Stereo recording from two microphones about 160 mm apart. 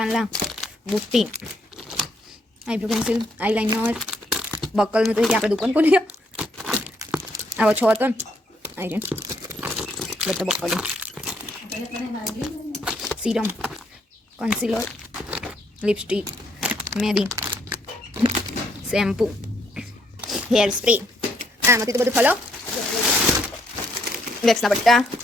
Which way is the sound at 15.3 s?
5° right (ahead or behind).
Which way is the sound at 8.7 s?
15° right (ahead or behind).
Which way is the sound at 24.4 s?
Centre (ahead or behind).